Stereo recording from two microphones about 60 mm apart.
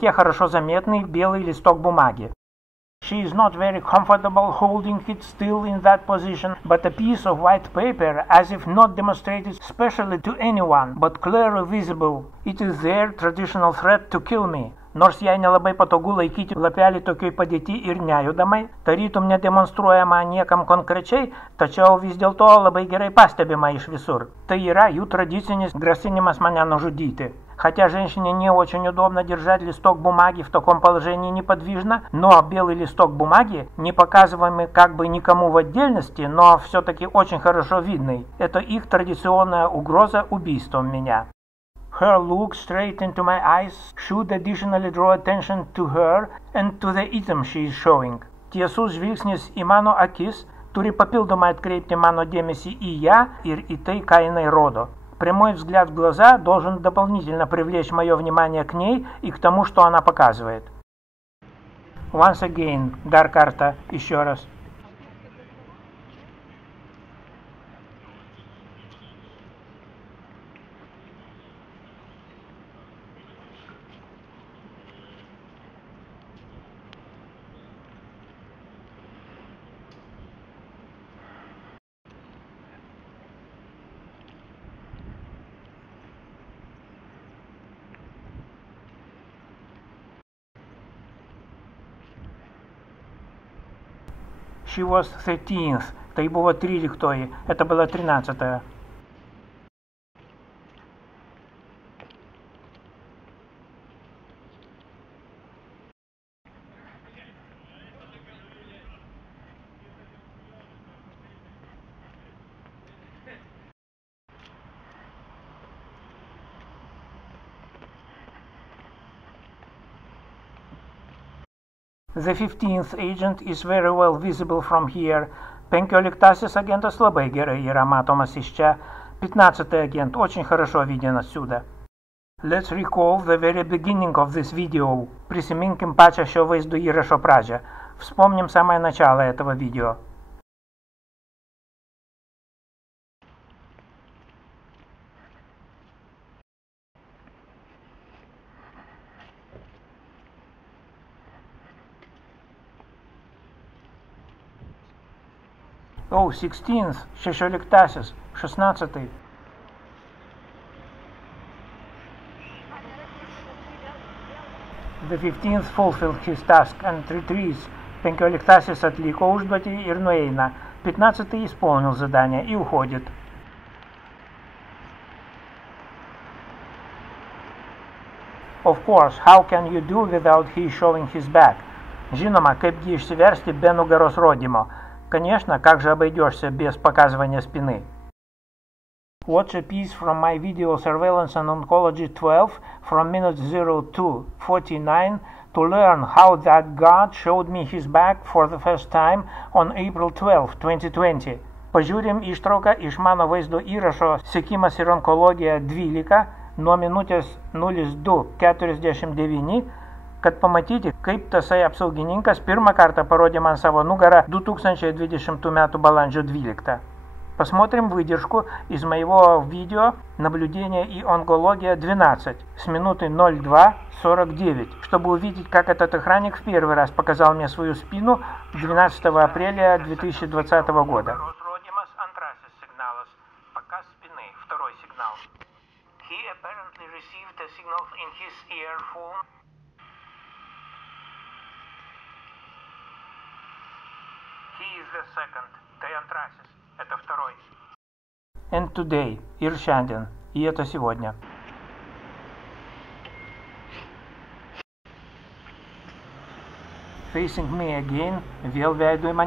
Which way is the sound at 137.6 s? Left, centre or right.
Centre.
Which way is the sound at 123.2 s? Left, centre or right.
Left.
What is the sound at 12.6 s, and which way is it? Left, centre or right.
Speech, left.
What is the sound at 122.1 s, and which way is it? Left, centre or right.
Speech, centre.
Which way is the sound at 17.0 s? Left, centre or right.
Centre.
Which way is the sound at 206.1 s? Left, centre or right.
Centre.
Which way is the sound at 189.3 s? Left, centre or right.
Centre.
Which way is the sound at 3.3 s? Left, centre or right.
Centre.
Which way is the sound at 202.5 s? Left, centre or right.
Centre.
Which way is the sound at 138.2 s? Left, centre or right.
Centre.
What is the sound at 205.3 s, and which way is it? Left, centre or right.
Speech, centre.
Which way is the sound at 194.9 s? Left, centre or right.
Centre.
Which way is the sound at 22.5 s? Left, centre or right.
Centre.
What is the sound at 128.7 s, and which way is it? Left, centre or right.
Speech, centre.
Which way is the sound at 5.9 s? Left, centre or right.
Centre.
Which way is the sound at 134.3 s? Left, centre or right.
Centre.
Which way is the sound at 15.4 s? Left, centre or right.
Left.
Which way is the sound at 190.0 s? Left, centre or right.
Centre.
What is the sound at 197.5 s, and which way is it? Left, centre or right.
A woman's voice, centre.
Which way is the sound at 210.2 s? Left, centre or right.
Centre.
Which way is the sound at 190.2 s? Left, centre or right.
Centre.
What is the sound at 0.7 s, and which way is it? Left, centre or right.
Speech, centre.